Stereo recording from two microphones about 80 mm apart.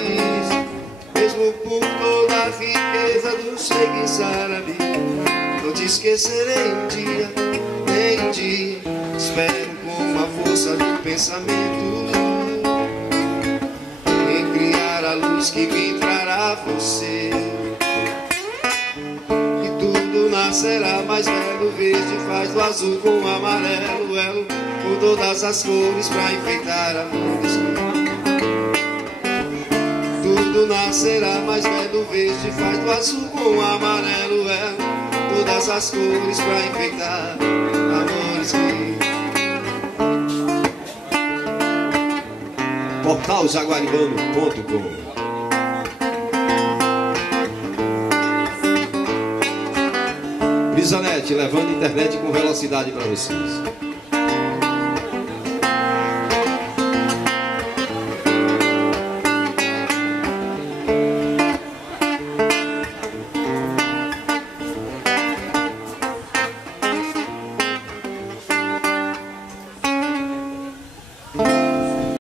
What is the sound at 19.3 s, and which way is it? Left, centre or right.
Music, centre.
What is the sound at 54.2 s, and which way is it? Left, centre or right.
Music, centre.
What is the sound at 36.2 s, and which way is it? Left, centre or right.
Music, centre.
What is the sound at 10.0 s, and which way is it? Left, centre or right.
Music, centre.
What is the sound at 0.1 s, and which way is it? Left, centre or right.
Music, centre.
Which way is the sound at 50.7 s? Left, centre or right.
Centre.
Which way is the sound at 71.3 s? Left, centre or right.
Centre.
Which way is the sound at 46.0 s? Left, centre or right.
Centre.